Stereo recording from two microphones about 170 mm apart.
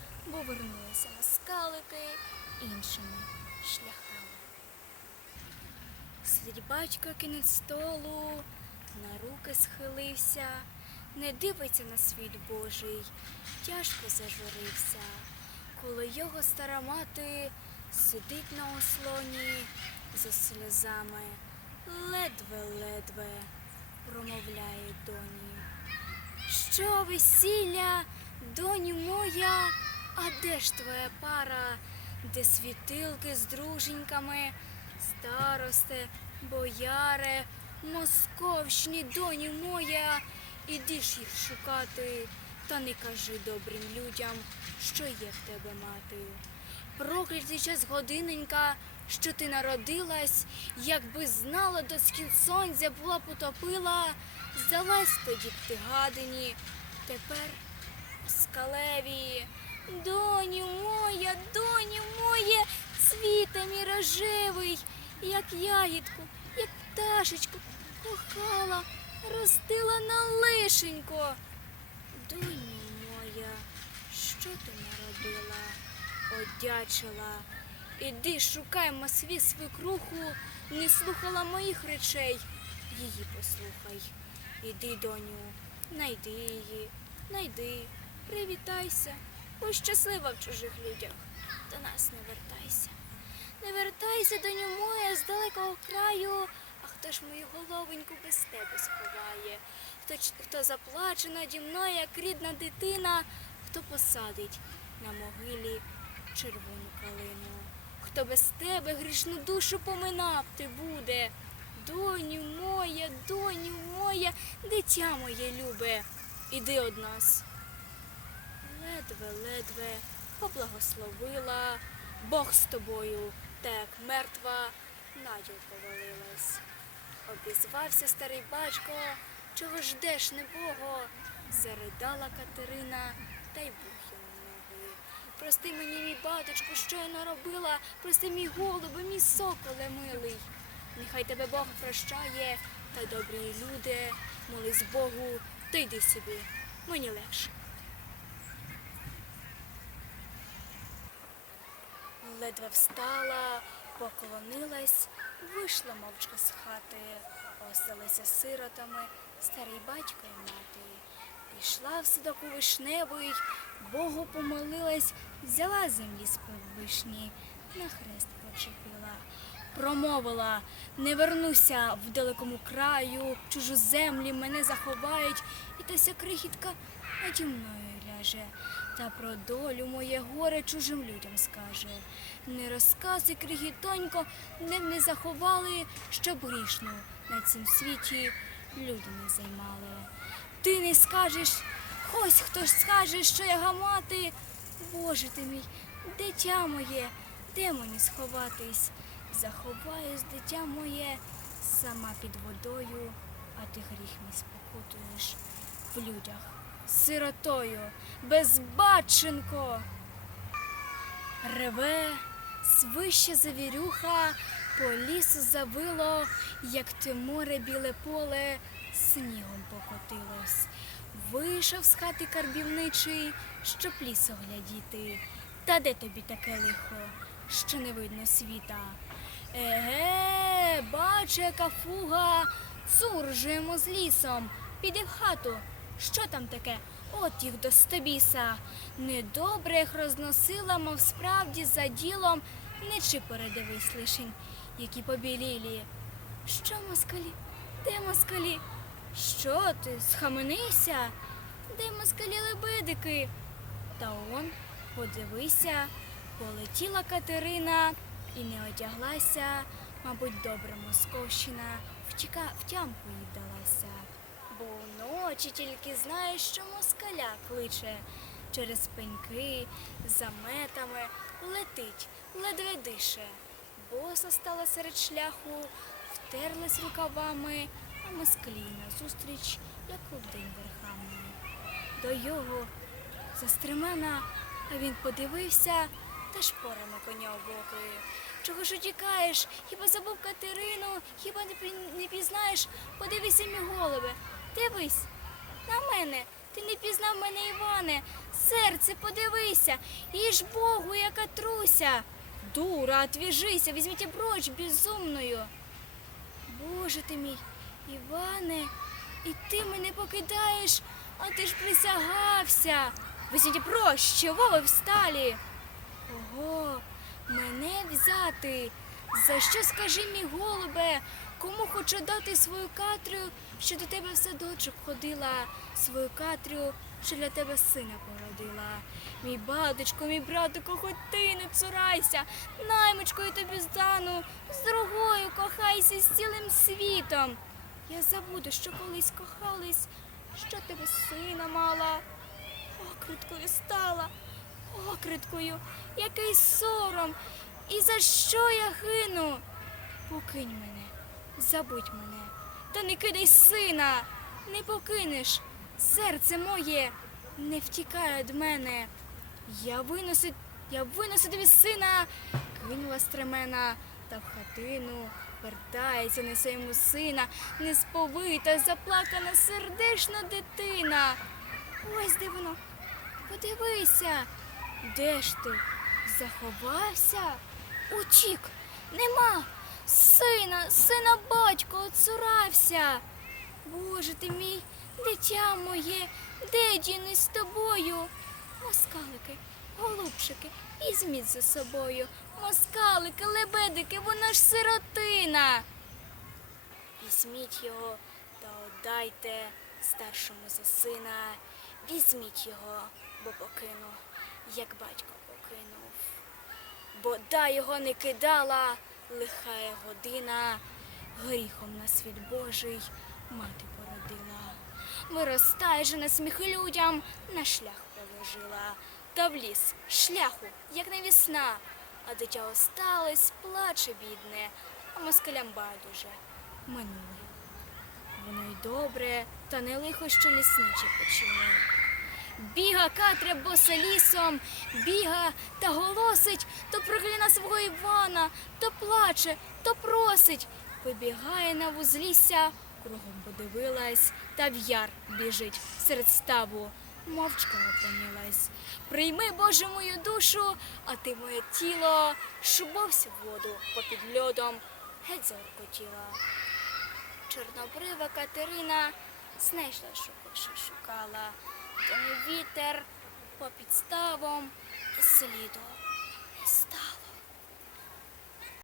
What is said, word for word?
бо вернулися москалики іншими шляхами. Сидить батько кінець столу, на руки схилився, не дивиться на світ Божий, тяжко зажурився. Коли його стара мати сидить на ослоні за сльозами, ледве-ледве промовляє доні. Що весілля, доню моя, а де ж твоя пара, де світилки з друженьками, старосте, бояре, московщині, доню моя, іди ж їх шукати, та не кажи добрим людям, що є в тебе мати. Проклятий час годиненька, що ти народилась, якби знала, до схід сонця була потопила, здалась тоді б ти гадині, тепер москалеві. Доню моя, доню моє, цвіте мій рожевий, як ягідку, як пташечку, кохала, ростила на лишенько. Доню моя, що ти народила, одячила, іди шукай в Москві свекруху, не слухала моїх речей, її послухай. Іди, доню, найди її, найди, привітайся, будь щаслива в чужих людях, до нас не вертайся. Не вертайся, доню моя, з далекого краю, а хто ж мою головоньку без тебе сховає? Хто, хто заплаче наді мною, як рідна дитина, хто посадить на могилі червону калину? Хто без тебе грішну душу поминав ти буде? Доню моя, доню моя, дитя моє любе, іди од нас. Ледве-ледве поблагословила, Бог з тобою, та як мертва наділ повалилась. Обізвався старий батько, чого ждеш, небого? Заридала Катерина, та й бух йому ноги. Прости мені, мій батечку, що я наробила, прости, мій голубе, мій соколе милий. Нехай тебе Бог прощає, та добрі люди, молись Богу, та йди собі, мені легше. Ледве встала, поклонилась, вийшла мовчки з хати, осталися сиротами старий батько і мати. Пішла в садок у вишневий, Богу помолилась, взяла землі з-під вишні, на хрест почепила. Промовила, не вернуся в далекому краю, в чужу землі мене заховають, і та ся крихітка наді мною ляже. Та про долю моє горе чужим людям скаже. Не розказуй, крихітонько, де мене заховали, щоб грішну на цім світі люди не займали. Ти не скажеш, ось хто ж скаже, що я гамати. Боже ти мій, дитя моє, де мені сховатись? Заховаюсь, дитя моє, сама під водою, а ти гріх мій спокутуєш в людях. Сиротою, безбатченко. Реве, свище завірюха, по лісу завило, як те море біле поле снігом покотилось. Вийшов з хати карбівничий, щоб ліс оглядіти. Та де тобі таке лихо, що не видно світа? Еге, бачу, яка фуга, цур живемо з лісом, піди в хату. Що там таке? От їх до стобіса. Недобре їх розносила, мов справді за ділом, не чи передивись лишень, які побілілі. Що, москалі? Де москалі? Що ти, схаменися? Де москалі-лебедики? Та он, подивися, полетіла Катерина і не одяглася, мабуть, добра московщина втіка, в тямку їй далася. Бо уночі тільки знає, що москаля кличе. Через пеньки, за метами, летить, ледве дише. Боса стала серед шляху, втерлась рукавами, а москалі назустріч, як лудень верхами. До його застремена, а він подивився, та шпора на коня обоки. Чого ж утікаєш? Хіба забув Катерину? Хіба не пізнаєш? Подивися, мій голубе, дивись на мене. Ти не пізнав мене, Іване. Серце, подивися. І ж Богу, яка труся. Дура, отвяжися, візьміть обруч безумною. Боже ти мій, Іване, і ти мене покидаєш, а ти ж присягався. Візьміть обруч, чого ви встали? Ого, мене взяти? За що, скажи, мій голубе? Кому хочу дати свою Катрю, що до тебе в садочок ходила, свою Катрю, що для тебе сина породила? Мій батечко, мій братику, хоч ти не цурайся, наймичкою тобі здану, з другою кохайся, з цілим світом. Я забуду, що колись кохались, що тебе сина мала. Окриткою стала, окриткою, який сором, і за що я гину? Покинь мене. Забудь мене, та не кидай сина, не покинеш, серце моє не втікає від мене. Я виносить, я виносить тобі сина, кинула стремена, та в хатину вертається, несе йому сина, несповита, заплакана, сердешна дитина. Ось де воно, подивися, де ж ти, заховався? Утік, нема. Сина, сина батько оцурався. Боже ти мій, дитя моє, де діни з тобою? Москалики, голубчики, візьміть за собою. Москалики, лебедики, вона ж сиротина. Візьміть його та отдайте старшому за сина. Візьміть його, бо покину, як батько покинув. Бодай його не кидала лихая година, гріхом на світ Божий мати породила. Виростай же на сміх людям, на шлях положила, та в ліс шляху, як не весна, а дитя осталось, плаче бідне, а москалям байдуже минуле. Воно й добре, та не лихо, що лісниче почине. Біга Катря боса лісом, біга та голосить, то прокляна свого Івана, то плаче, то просить. Вибігає на вузлісся, кругом подивилась, та в яр біжить серед ставу. Мовчки опинилась. Прийми, Боже, мою душу, а ти моє тіло, шубовся в воду попід льодом, геть зауркотіла. Чорнобрива Катерина знайшла, що шукала. То не вітер попід ставом, і сліду не стало.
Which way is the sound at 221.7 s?
30° left (ahead or behind).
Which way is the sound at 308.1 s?
25° left (ahead or behind).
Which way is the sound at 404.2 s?
25° left (ahead or behind).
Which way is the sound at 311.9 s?
30° left (ahead or behind).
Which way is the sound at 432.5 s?
25° left (ahead or behind).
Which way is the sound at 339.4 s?
25° left (ahead or behind).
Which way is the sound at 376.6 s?
25° left (ahead or behind).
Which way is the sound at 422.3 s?
30° left (ahead or behind).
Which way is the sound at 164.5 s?
25° left (ahead or behind).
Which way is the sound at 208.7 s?
25° left (ahead or behind).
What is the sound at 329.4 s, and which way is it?
Speech, 25° left (ahead or behind).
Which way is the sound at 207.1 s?
25° left (ahead or behind).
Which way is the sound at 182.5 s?
25° left (ahead or behind).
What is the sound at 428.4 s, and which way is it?
Speech, 30° left (ahead or behind).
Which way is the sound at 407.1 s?
25° left (ahead or behind).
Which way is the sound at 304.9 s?
25° left (ahead or behind).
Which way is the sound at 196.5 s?
25° left (ahead or behind).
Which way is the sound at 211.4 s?
25° left (ahead or behind).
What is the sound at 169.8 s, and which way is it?
Speech, 25° left (ahead or behind).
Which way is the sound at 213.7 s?
30° left (ahead or behind).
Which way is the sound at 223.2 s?
70° left (ahead or behind).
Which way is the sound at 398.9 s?
25° left (ahead or behind).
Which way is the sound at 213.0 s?
80° left.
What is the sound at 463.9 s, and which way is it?
Speech, 30° left (ahead or behind).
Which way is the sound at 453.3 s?
30° left (ahead or behind).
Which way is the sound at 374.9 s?
25° left (ahead or behind).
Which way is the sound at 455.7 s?
25° left (ahead or behind).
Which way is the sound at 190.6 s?
25° left (ahead or behind).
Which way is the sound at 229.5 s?
30° left (ahead or behind).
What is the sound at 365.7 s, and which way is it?
A woman's voice, 25° left (ahead or behind).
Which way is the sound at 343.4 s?
30° left (ahead or behind).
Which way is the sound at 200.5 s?
25° left (ahead or behind).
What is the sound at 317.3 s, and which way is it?
Speech, 25° left (ahead or behind).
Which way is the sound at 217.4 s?
25° left (ahead or behind).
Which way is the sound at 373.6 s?
25° left (ahead or behind).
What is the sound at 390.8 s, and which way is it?
Speech, 25° left (ahead or behind).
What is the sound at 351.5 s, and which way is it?
A woman's voice, 25° left (ahead or behind).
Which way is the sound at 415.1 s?
30° left (ahead or behind).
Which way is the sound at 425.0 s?
30° left (ahead or behind).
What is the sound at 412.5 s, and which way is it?
A woman's voice, 30° left (ahead or behind).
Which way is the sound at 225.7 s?
25° left (ahead or behind).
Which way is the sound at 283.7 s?
25° left (ahead or behind).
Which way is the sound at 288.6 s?
30° left (ahead or behind).